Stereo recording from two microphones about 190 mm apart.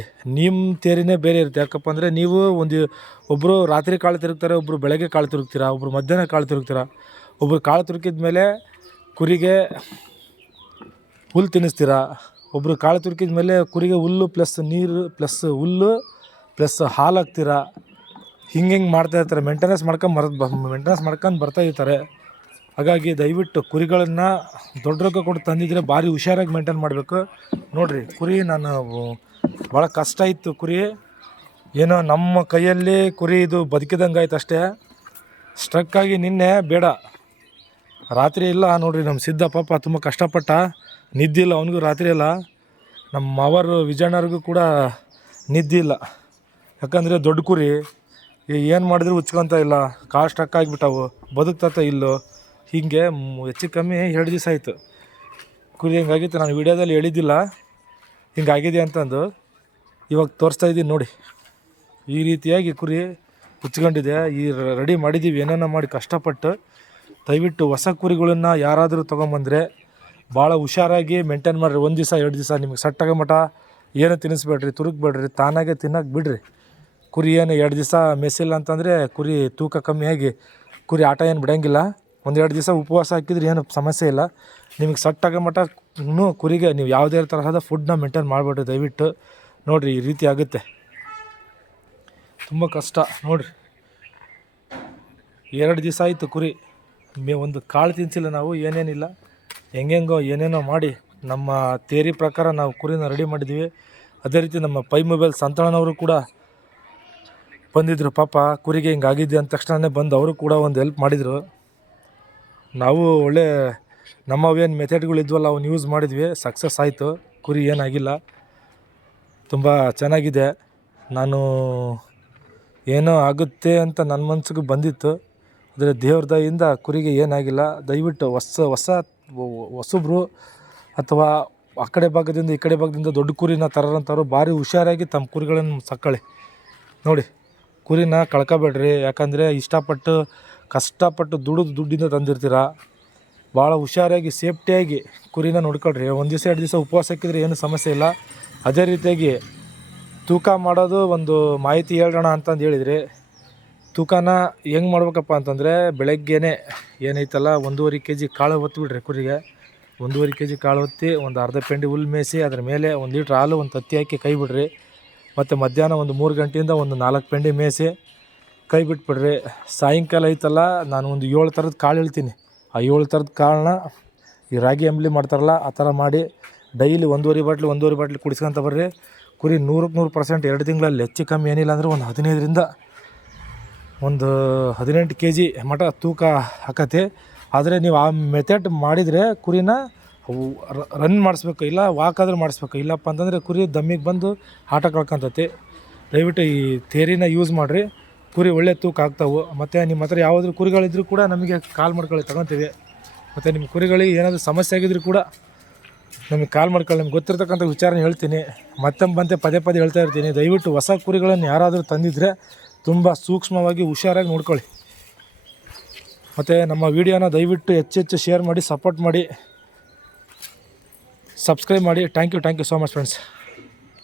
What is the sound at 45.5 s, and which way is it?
Speech, 10° left (ahead or behind).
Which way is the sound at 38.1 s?
5° left (ahead or behind).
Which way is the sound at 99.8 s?
Centre (ahead or behind).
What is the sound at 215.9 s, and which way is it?
Speech, 5° left (ahead or behind).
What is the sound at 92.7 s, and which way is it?
A man's voice, centre (ahead or behind).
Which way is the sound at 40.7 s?
40° right (ahead or behind).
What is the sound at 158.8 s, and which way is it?
Speech, 50° right (ahead or behind).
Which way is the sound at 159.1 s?
35° right (ahead or behind).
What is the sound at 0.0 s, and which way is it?
Speech, 10° left (ahead or behind).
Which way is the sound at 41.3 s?
5° left (ahead or behind).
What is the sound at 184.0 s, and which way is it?
Speech, 15° left (ahead or behind).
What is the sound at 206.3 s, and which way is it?
Speech, 5° left (ahead or behind).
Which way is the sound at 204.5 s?
Centre (ahead or behind).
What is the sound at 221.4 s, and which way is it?
Speech, 5° left (ahead or behind).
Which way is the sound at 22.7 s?
Centre (ahead or behind).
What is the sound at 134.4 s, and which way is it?
A man's voice, 15° left (ahead or behind).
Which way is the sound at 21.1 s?
40° right (ahead or behind).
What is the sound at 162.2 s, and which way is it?
A man's voice, centre (ahead or behind).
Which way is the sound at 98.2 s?
70° right (ahead or behind).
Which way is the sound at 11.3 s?
5° left (ahead or behind).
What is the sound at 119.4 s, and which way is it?
Speech, 5° left (ahead or behind).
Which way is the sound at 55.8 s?
Centre (ahead or behind).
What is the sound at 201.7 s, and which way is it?
Speech, 40° right (ahead or behind).